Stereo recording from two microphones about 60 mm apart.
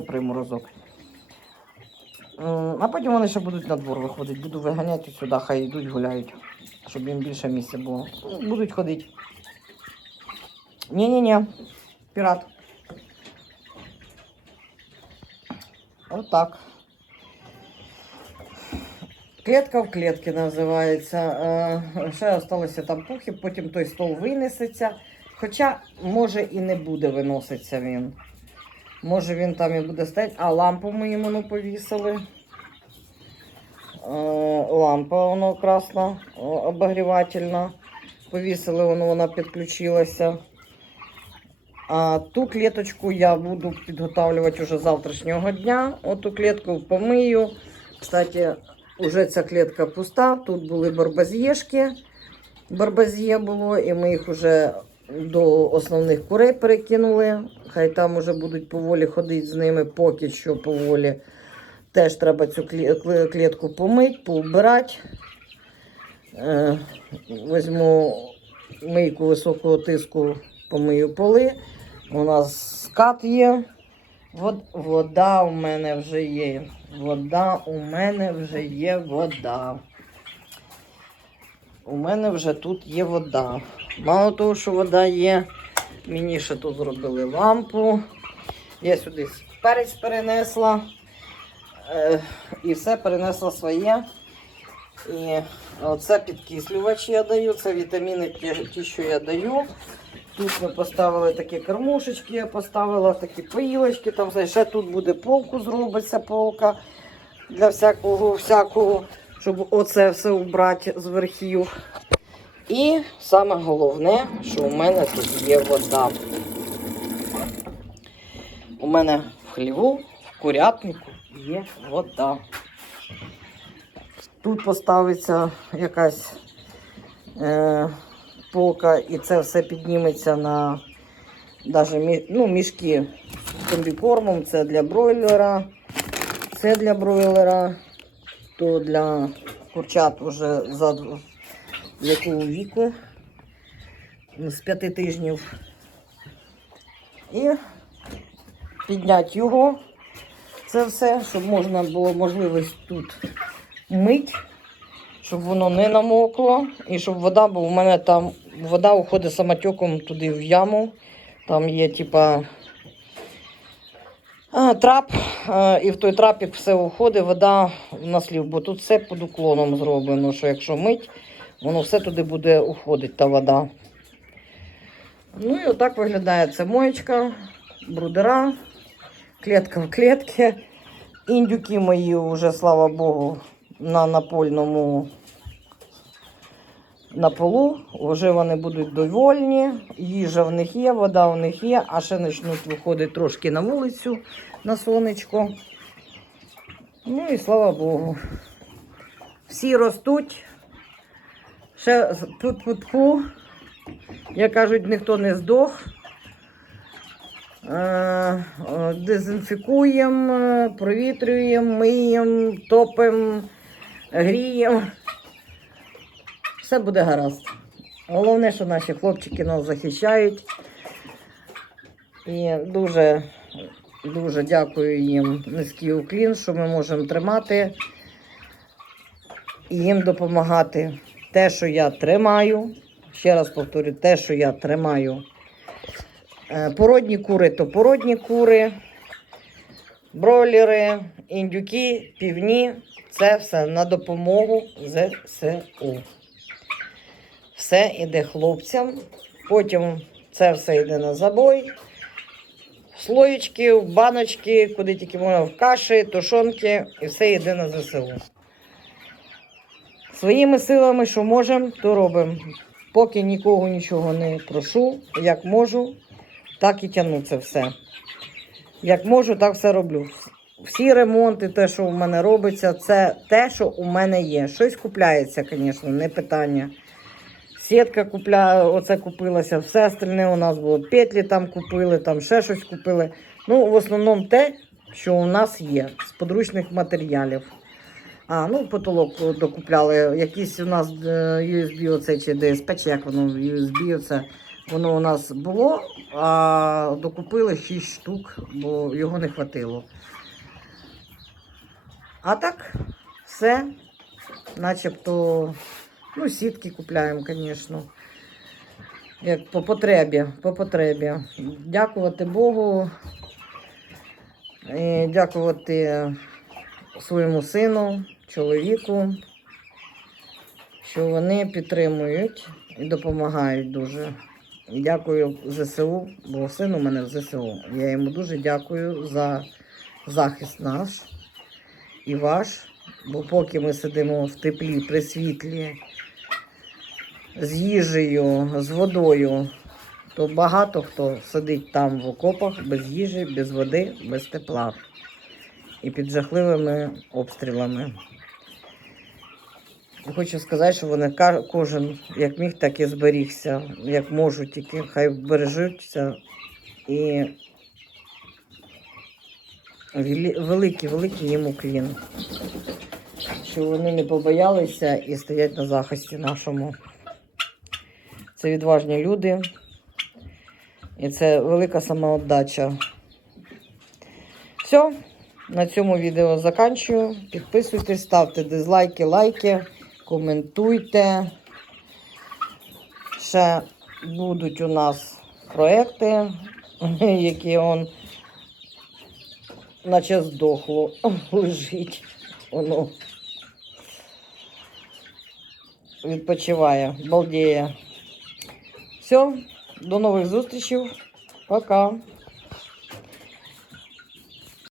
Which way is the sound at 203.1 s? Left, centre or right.
Right.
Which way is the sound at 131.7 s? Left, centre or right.
Right.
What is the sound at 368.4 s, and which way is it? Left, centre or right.
Speech, right.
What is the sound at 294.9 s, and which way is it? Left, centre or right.
Bird, right.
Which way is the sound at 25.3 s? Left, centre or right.
Right.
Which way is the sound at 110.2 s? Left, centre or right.
Left.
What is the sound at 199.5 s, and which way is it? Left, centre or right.
Speech, right.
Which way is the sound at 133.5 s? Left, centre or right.
Right.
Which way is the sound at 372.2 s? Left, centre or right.
Right.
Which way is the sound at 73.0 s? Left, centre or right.
Right.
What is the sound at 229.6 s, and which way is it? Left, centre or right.
Speech, right.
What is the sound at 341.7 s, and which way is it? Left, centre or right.
Speech, right.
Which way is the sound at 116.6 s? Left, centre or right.
Right.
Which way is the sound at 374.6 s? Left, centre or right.
Right.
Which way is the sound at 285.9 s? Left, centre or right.
Right.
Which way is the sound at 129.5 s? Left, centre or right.
Right.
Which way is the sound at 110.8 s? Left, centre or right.
Left.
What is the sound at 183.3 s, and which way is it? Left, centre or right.
Bird, right.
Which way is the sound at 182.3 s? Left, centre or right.
Right.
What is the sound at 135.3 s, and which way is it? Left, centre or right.
Speech, right.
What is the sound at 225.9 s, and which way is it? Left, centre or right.
Speech, right.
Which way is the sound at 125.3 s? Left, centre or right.
Right.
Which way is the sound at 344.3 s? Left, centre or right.
Centre.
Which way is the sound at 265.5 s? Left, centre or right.
Right.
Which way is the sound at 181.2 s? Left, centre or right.
Right.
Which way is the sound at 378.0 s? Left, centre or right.
Right.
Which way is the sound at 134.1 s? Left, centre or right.
Right.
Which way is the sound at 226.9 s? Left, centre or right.
Centre.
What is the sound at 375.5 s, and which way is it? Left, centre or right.
Speech, right.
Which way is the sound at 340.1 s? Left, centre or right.
Right.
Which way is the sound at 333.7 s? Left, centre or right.
Centre.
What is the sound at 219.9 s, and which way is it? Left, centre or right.
Speech, right.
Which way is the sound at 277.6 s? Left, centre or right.
Right.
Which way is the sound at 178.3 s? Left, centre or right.
Left.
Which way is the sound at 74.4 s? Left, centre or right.
Centre.